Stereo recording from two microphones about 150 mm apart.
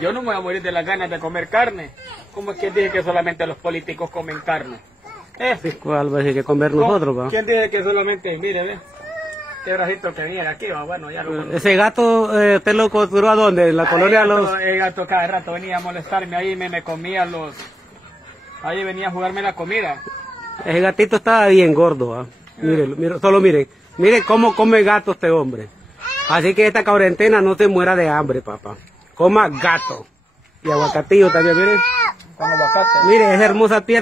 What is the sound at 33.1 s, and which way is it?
Speech, centre (ahead or behind).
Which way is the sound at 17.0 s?
Centre (ahead or behind).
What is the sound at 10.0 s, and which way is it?
Speech, 20° right (ahead or behind).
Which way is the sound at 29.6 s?
10° left (ahead or behind).